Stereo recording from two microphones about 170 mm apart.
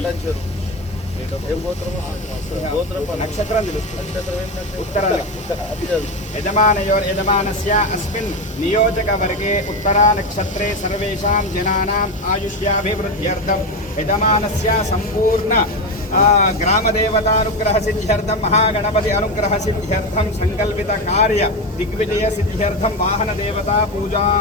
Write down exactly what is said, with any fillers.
నక్షత్రం యజమానయోర్ యజమానస్య అస్మిన్ నియోజకవర్గే ఉత్తరా నక్షత్రే సర్వేషాం జనానాం ఆయుష్యాభివృద్ధ్యర్థం యజమానస్య సంపూర్ణ గ్రామదేవతానుగ్రహ సిద్ధ్యర్థం మహాగణపతి అనుగ్రహ సిద్ధ్యర్థం సంకల్పిత కార్య దిగ్విజయ సిద్ధ్యర్థం వాహన దేవతా పూజా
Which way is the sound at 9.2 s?
45° left (ahead or behind).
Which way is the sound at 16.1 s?
45° left (ahead or behind).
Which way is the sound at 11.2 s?
50° left (ahead or behind).